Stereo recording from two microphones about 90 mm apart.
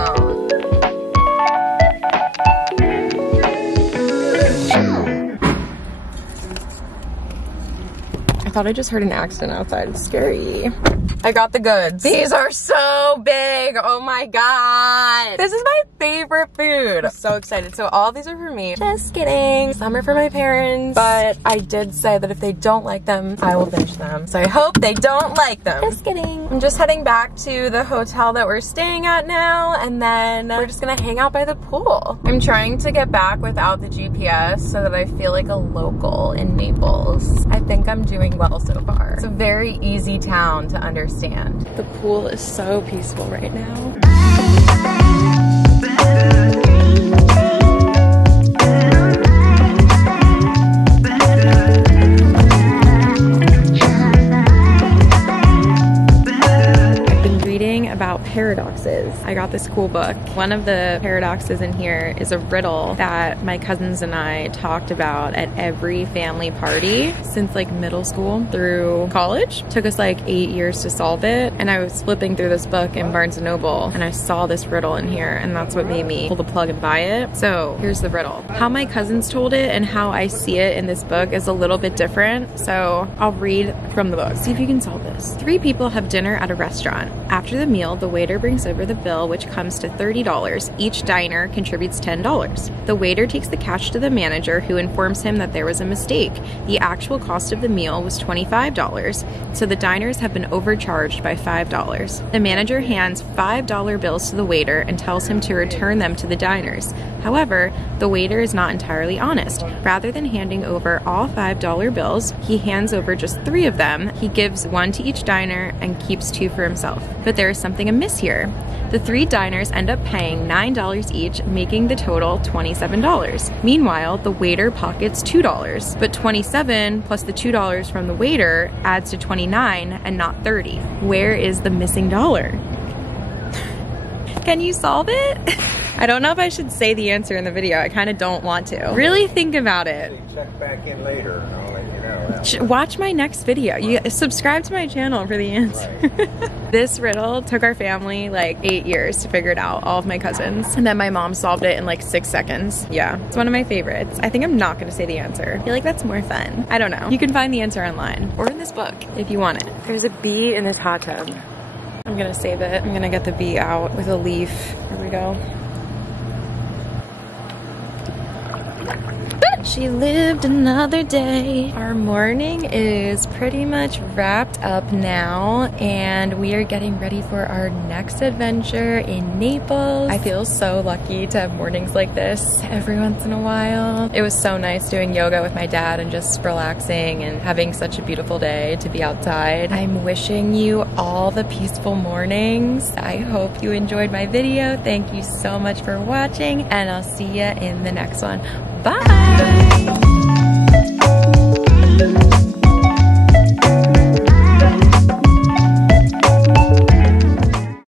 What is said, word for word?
I thought I just heard an accident outside. It's scary. I got the goods. These are so big. Oh my god. This is my favorite food. I'm so excited. So all these are for me. Just kidding. Some are for my parents, but I did say that if they don't like them, I will finish them. So I hope they don't like them. Just kidding. I'm just heading back to the hotel that we're staying at now, and then we're just gonna hang out by the pool. I'm trying to get back without the G P S so that I feel like a local in Naples. I think I'm doing well so far. It's a very easy town to understand. The pool is so peaceful right now. I've been reading about paradoxes. I got this cool book. One of the paradoxes in here is a riddle that my cousins and I talked about at every family party since like middle school through college. Took us like eight years to solve it, and I was flipping through this book in Barnes and Noble and I saw this riddle in here, and that's what made me pull the plug and buy it. So here's the riddle. How my cousins told it and how I see it in this book is a little bit different, so I'll read from the book. See if you can solve this. Three people have dinner at a restaurant. After the meal, the waiter brings over the bill, which comes to thirty dollars. Each diner contributes ten dollars. The waiter takes the cash to the manager, who informs him that there was a mistake. The actual cost of the meal was twenty-five dollars, so the diners have been overcharged by five dollars. The manager hands five dollar bills to the waiter and tells him to return them to the diners. However, the waiter is not entirely honest. Rather than handing over all five dollar bills, he hands over just three of them. He gives one to each diner and keeps two for himself. But there is something amiss here. The three diners end up paying nine dollars each, making the total twenty-seven dollars. Meanwhile, the waiter pockets two dollars, but twenty-seven plus the two dollars from the waiter adds to twenty-nine and not thirty. Where is the missing dollar? Can you solve it? I don't know if I should say the answer in the video. I kind of don't want to. Really think about it. Check back in later and I'll let you know. Watch my next video. You subscribe to my channel for the answer. Right. This riddle took our family like eight years to figure it out, all of my cousins. And then my mom solved it in like six seconds. Yeah, it's one of my favorites. I think I'm not gonna say the answer. I feel like that's more fun. I don't know. You can find the answer online or in this book if you want it. There's a bee in this hot tub. I'm gonna save it. I'm gonna get the bee out with a leaf. Here we go. She lived another day. Our morning is pretty much wrapped up now, and we are getting ready for our next adventure in Naples. I feel so lucky to have mornings like this every once in a while. It was so nice doing yoga with my dad and just relaxing and having such a beautiful day to be outside. I'm wishing you all the peaceful mornings. I hope you enjoyed my video. Thank you so much for watching, and I'll see you in the next one. Bye!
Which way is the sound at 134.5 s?
5° left (ahead or behind).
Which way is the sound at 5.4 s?
20° right (ahead or behind).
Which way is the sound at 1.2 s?
Centre (ahead or behind).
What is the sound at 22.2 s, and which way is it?
Speech, 30° right (ahead or behind).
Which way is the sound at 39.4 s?
30° right (ahead or behind).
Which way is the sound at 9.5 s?
20° left (ahead or behind).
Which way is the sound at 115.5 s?
Centre (ahead or behind).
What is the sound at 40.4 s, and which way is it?
Speech, 25° left (ahead or behind).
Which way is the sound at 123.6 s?
5° left (ahead or behind).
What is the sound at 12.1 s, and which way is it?
Music, 15° right (ahead or behind).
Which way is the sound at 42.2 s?
15° left (ahead or behind).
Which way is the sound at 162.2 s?
15° left (ahead or behind).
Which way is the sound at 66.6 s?
20° left (ahead or behind).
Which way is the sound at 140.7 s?
60° left (ahead or behind).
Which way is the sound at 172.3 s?
10° left (ahead or behind).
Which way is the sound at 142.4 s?
5° left (ahead or behind).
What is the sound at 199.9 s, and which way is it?
Music, 15° right (ahead or behind).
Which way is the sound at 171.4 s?
15° right (ahead or behind).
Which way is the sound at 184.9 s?
10° left (ahead or behind).